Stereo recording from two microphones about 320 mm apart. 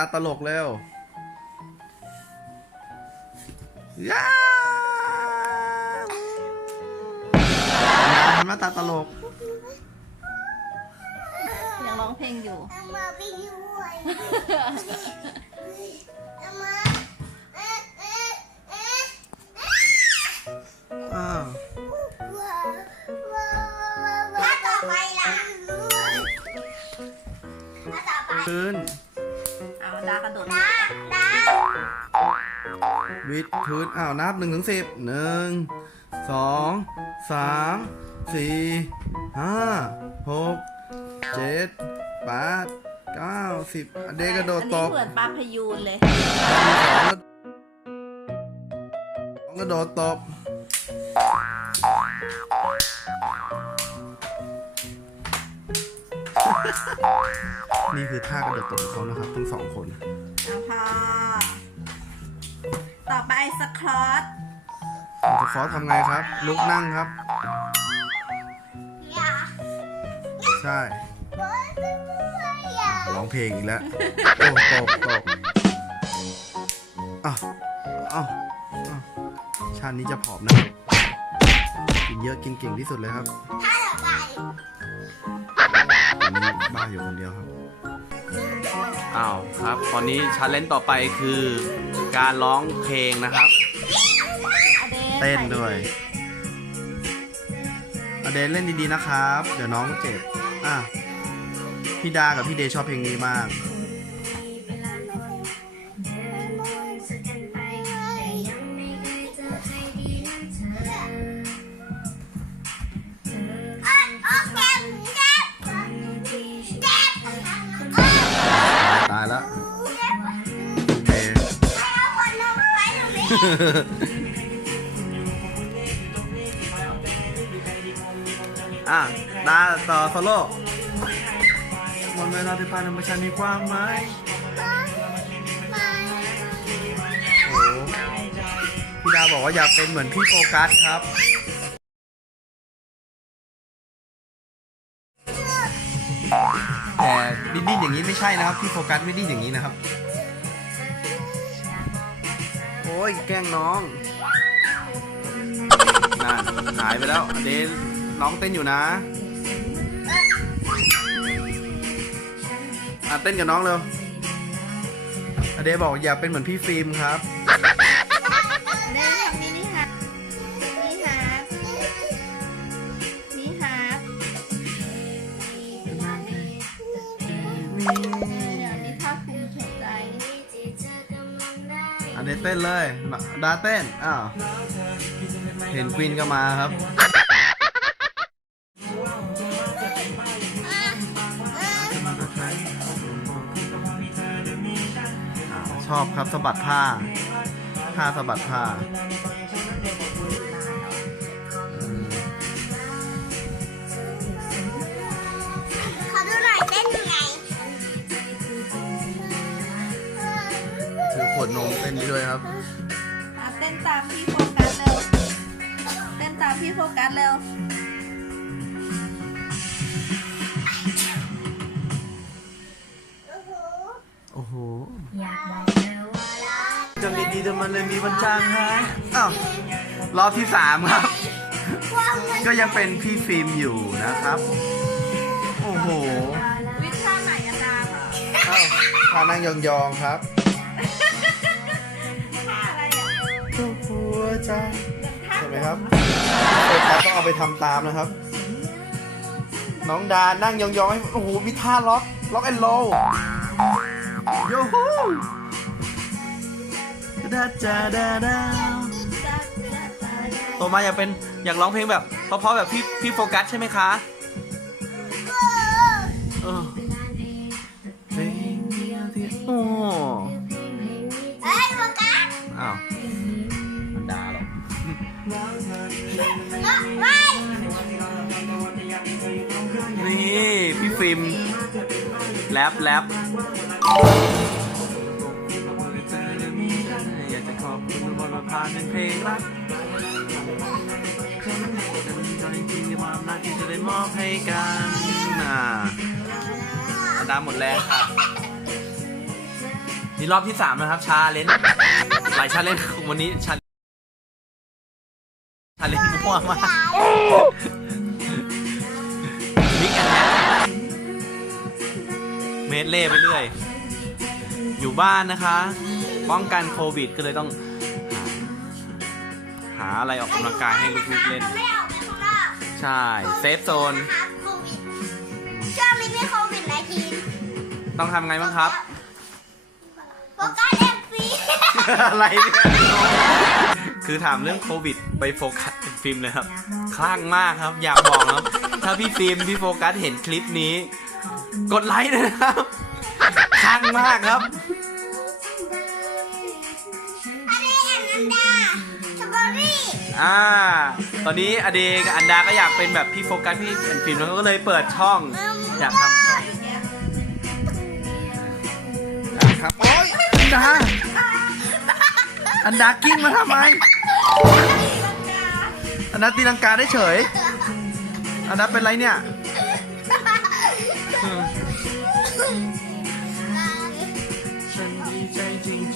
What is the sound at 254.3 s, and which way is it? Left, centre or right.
Speech, centre.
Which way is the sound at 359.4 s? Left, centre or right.
Centre.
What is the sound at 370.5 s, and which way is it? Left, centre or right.
Music, left.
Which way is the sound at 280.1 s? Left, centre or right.
Centre.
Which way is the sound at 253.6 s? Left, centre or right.
Centre.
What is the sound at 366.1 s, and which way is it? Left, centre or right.
A woman's voice, centre.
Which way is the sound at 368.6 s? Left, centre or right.
Centre.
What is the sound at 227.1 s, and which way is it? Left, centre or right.
Speech, centre.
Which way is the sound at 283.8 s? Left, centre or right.
Centre.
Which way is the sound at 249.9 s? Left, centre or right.
Centre.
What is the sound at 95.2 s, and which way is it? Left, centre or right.
Speech, centre.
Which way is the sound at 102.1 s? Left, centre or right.
Centre.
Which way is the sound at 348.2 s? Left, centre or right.
Right.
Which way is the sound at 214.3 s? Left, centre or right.
Centre.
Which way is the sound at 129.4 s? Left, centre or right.
Centre.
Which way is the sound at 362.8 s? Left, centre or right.
Centre.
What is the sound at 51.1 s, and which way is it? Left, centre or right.
Boing, centre.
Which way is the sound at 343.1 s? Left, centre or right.
Centre.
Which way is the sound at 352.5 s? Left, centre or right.
Centre.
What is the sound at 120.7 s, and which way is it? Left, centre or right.
Music, centre.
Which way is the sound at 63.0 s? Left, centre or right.
Centre.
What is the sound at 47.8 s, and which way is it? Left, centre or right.
Music, centre.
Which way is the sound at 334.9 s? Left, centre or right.
Centre.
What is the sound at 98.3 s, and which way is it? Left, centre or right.
Speech, centre.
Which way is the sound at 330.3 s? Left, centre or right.
Centre.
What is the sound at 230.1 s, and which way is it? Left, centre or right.
Speech, centre.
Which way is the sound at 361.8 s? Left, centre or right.
Centre.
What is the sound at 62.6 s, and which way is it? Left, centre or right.
Music, centre.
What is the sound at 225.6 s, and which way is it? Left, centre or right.
Music, centre.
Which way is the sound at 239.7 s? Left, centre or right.
Centre.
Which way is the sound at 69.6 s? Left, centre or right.
Centre.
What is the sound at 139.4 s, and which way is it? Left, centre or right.
Speech, centre.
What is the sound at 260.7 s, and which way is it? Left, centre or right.
Speech, centre.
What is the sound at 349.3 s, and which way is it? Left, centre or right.
Music, centre.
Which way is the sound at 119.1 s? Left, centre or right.
Centre.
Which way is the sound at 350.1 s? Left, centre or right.
Centre.